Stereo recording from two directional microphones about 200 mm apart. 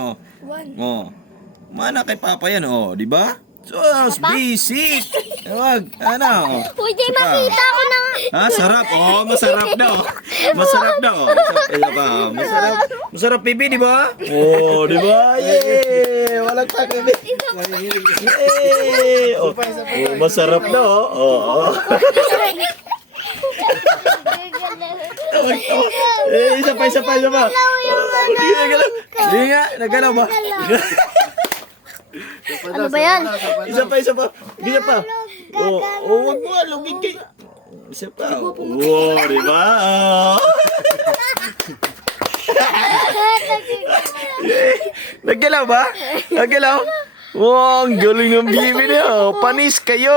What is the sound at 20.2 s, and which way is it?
Speech, 35° right (ahead or behind).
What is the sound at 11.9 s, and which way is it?
Speech, 60° right (ahead or behind).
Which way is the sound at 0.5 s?
55° right (ahead or behind).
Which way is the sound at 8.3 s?
60° right (ahead or behind).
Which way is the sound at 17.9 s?
35° right (ahead or behind).